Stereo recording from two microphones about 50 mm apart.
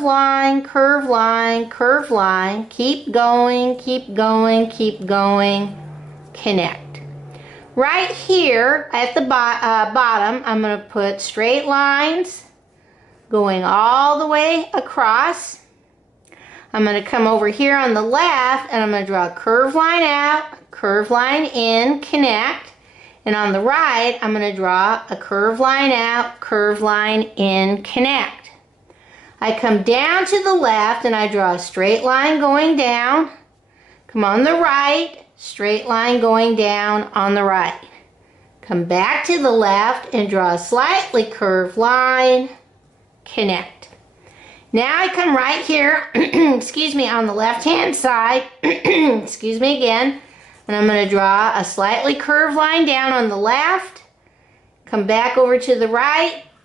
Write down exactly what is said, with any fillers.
line, curve line, curve line, keep going, keep going, keep going, connect. Right here at the bo uh, bottom, I'm going to put straight lines going all the way across. I'm going to come over here on the left and I'm going to draw a curve line out, curve line in, connect. And on the right, I'm going to draw a curve line out, curve line in, connect. I come down to the left and I draw a straight line going down. Come on the right, straight line going down on the right. Come back to the left and draw a slightly curved line, connect. Now I come right here, excuse me, on the left-hand side, excuse me again, and I'm going to draw a slightly curved line down on the left, come back over to the right,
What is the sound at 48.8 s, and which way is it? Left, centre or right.
Speech, centre.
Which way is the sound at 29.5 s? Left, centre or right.
Centre.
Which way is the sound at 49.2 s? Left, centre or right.
Right.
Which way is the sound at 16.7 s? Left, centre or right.
Right.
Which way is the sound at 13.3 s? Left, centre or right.
Right.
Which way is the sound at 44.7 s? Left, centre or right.
Right.